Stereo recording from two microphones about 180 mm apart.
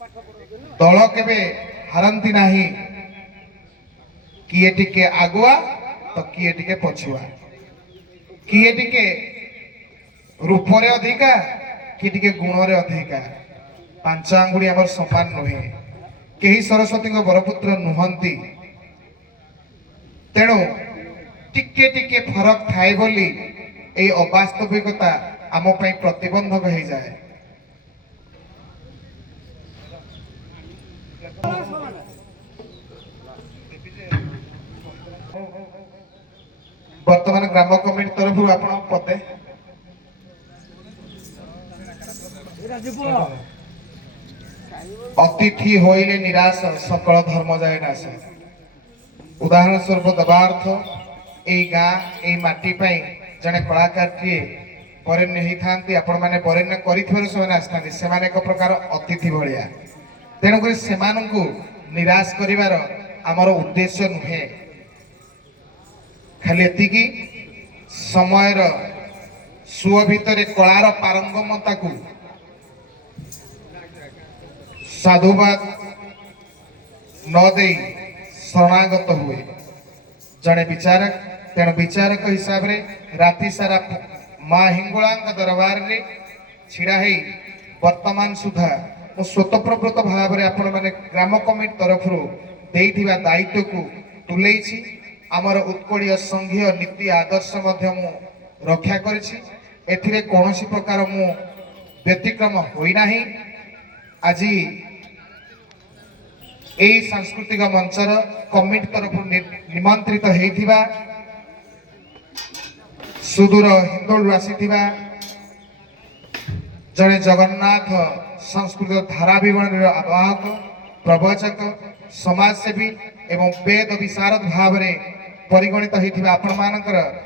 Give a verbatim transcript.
दल केबे हारंती नाही किए टिके आगुआ तो किए टिके पछुआ किए टिके रूप रे अधिका कि टिके गुण रे अधिका पांच आंगुड़ी आमर समान नुहे केही सरस्वती को बरपुत्र नुहंती तेणु टिके टिके फरक थाए बोली ए अवास्तविकता आम पई प्रतिबंधक हो जाए। वर्तमान ग्राम कमिटी तरफ आपण पते अतिथि होइले निराश सकल धर्म जाए नाश। उदाहरण स्वरूप दबार्थ ए गाँ ए माटी पई जने कलाकार टीए बरेण्य ही थांती आपण माने बरेण्य करिथिबार समय आस्थांती से माने एक प्रकार अतिथि भलिया तेणु करी सेमानंकु निराश करिवार आमर उद्देश्य नुहे खाली एतिकी समय सुओ भितर कलार पारंगमता को साधुवाद न दे शरणागत हुए जड़े विचारक तेणु विचारक हिसाब रे राति सारा माँ हिंगुला दरबार रे छिड़ा है वर्तमान सुधा मो स्वतःप्रवृत्त भाव में आपण माने ग्राम कमिटी तरफ देइथिबा दायित्व को तुलेछि आमर उत्कड़ीय संघीय नीति आदर्श मध्य मु रक्षा करिछि एथिरे कोनोसी प्रकार मु व्यतिक्रम होई नाही। आज एई सांस्कृतिक मंचर कमिटी तरफ निमंत्रित हेइथिबा सुदूर हिंदोल आसीथिबा जड़े जगन्नाथ संस्कृत धारा विवरण आवाहक प्रवचक समाजसेवी एवं वेद विशारद भाव में परिगणित होइथिबा आपण मानकर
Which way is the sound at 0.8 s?
70° right (ahead or behind).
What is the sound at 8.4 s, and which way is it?
A man's voice, 70° right (ahead or behind).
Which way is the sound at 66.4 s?
70° right (ahead or behind).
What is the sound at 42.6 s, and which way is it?
Speech, 60° left (ahead or behind).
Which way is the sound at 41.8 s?
55° left (ahead or behind).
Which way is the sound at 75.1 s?
70° right (ahead or behind).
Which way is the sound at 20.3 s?
70° right (ahead or behind).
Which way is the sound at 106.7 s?
70° right (ahead or behind).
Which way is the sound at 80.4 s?
70° right (ahead or behind).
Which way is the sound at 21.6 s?
75° right (ahead or behind).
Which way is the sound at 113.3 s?
70° right (ahead or behind).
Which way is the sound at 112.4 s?
40° right (ahead or behind).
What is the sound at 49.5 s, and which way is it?
A man's voice, 70° right (ahead or behind).